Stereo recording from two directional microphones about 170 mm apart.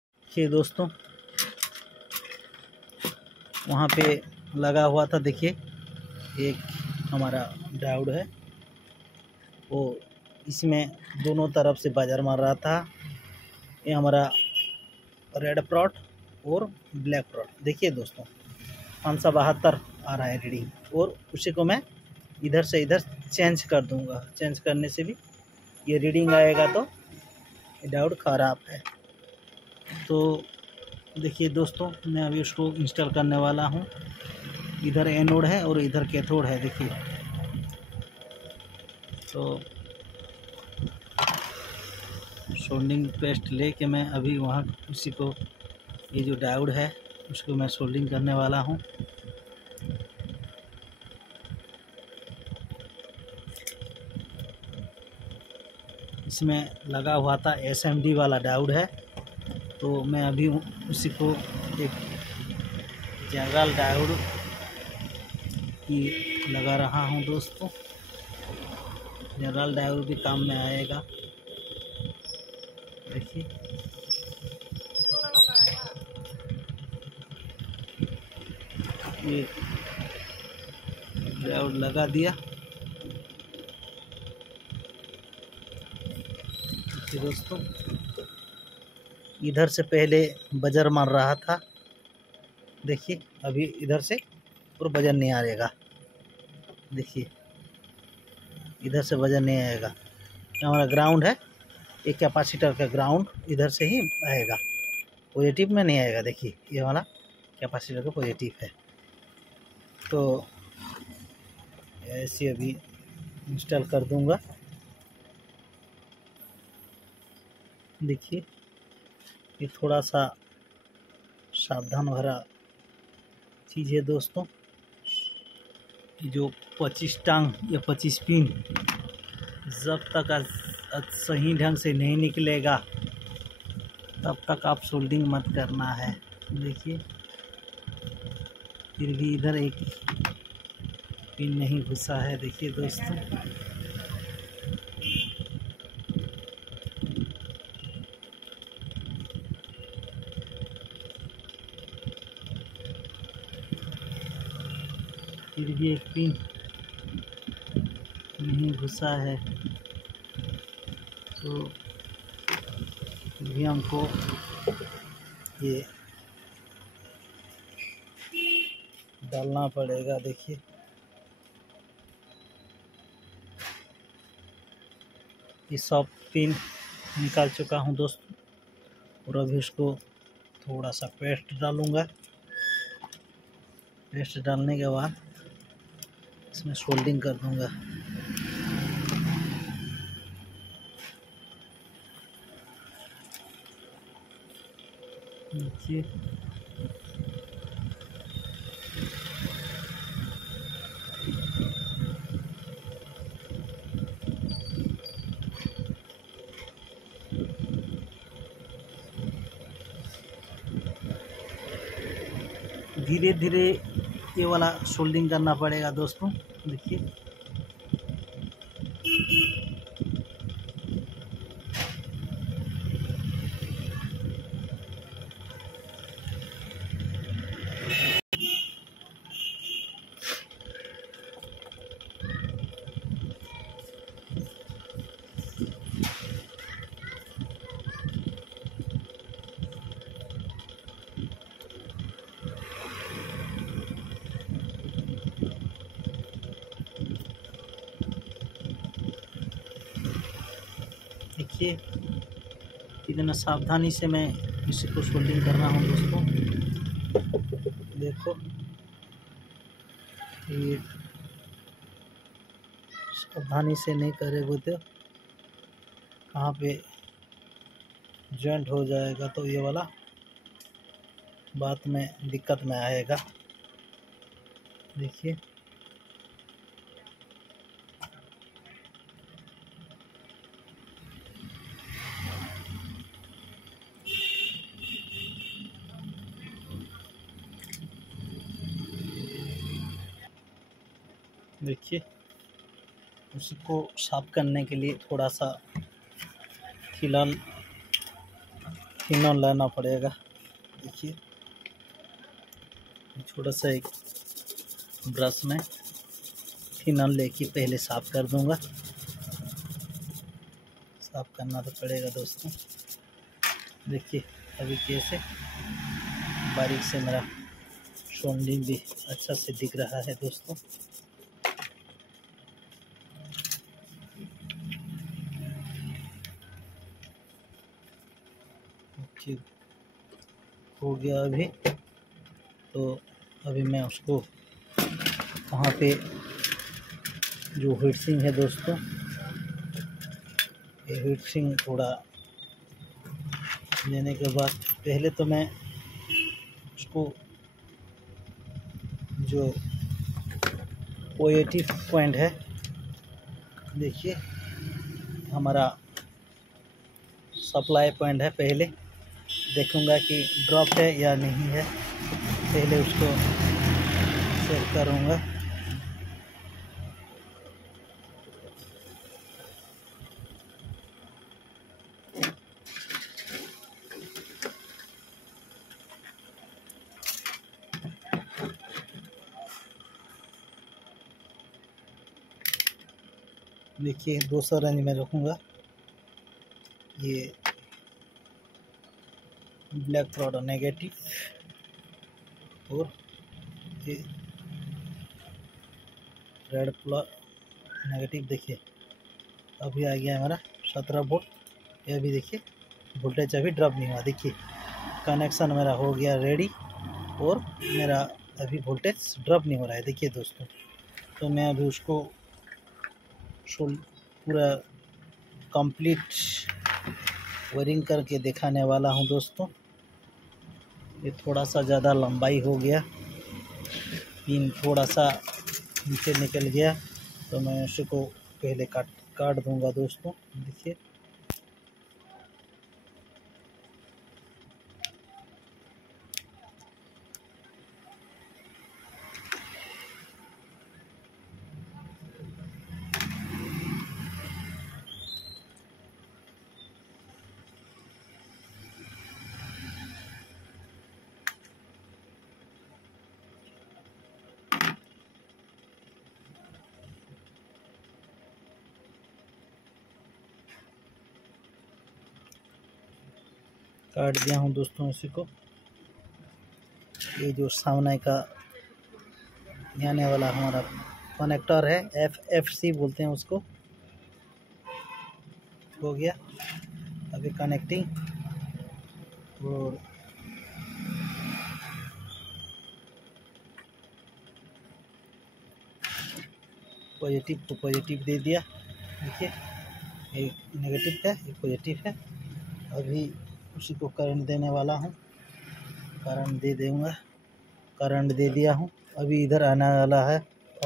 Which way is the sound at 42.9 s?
35° left (ahead or behind).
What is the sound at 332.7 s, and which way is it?
Speech, 10° right (ahead or behind).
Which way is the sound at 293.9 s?
5° left (ahead or behind).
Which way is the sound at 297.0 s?
5° right (ahead or behind).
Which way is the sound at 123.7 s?
5° right (ahead or behind).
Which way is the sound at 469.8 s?
5° right (ahead or behind).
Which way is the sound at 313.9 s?
10° right (ahead or behind).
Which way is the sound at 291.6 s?
10° right (ahead or behind).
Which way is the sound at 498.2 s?
25° right (ahead or behind).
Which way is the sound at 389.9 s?
5° right (ahead or behind).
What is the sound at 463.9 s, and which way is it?
Speech, 5° right (ahead or behind).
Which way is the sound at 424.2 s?
Centre (ahead or behind).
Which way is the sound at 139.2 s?
20° left (ahead or behind).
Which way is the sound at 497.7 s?
10° right (ahead or behind).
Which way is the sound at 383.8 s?
15° right (ahead or behind).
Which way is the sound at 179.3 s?
Centre (ahead or behind).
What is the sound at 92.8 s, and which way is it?
Speech, 5° left (ahead or behind).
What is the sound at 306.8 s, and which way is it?
Speech, 5° right (ahead or behind).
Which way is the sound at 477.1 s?
15° right (ahead or behind).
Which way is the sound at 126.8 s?
10° left (ahead or behind).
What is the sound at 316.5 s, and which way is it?
Speech, centre (ahead or behind).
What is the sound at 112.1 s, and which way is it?
Speech, 10° right (ahead or behind).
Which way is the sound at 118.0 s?
10° right (ahead or behind).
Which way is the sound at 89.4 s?
Centre (ahead or behind).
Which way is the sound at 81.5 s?
35° left (ahead or behind).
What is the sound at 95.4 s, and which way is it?
Speech, centre (ahead or behind).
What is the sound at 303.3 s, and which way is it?
Speech, 15° right (ahead or behind).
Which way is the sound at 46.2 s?
35° left (ahead or behind).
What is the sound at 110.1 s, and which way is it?
Speech, 10° right (ahead or behind).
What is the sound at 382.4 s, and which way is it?
Scissors, 25° left (ahead or behind).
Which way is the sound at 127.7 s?
25° left (ahead or behind).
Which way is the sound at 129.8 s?
5° left (ahead or behind).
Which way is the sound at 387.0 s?
5° right (ahead or behind).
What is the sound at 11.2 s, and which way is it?
Speech, 5° right (ahead or behind).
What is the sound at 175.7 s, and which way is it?
Speech, 10° left (ahead or behind).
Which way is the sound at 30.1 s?
20° left (ahead or behind).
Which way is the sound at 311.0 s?
15° right (ahead or behind).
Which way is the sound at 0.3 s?
10° left (ahead or behind).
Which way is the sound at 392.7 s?
5° right (ahead or behind).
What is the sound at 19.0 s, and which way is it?
A man's voice, 15° right (ahead or behind).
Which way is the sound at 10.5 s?
15° left (ahead or behind).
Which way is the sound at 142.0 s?
15° left (ahead or behind).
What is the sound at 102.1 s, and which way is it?
Speech, 20° left (ahead or behind).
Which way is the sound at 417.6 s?
Centre (ahead or behind).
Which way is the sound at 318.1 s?
10° right (ahead or behind).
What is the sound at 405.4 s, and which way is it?
Speech, 5° right (ahead or behind).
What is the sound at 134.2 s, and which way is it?
Speech, 20° left (ahead or behind).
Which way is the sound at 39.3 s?
40° left (ahead or behind).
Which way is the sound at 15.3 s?
Centre (ahead or behind).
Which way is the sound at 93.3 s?
10° right (ahead or behind).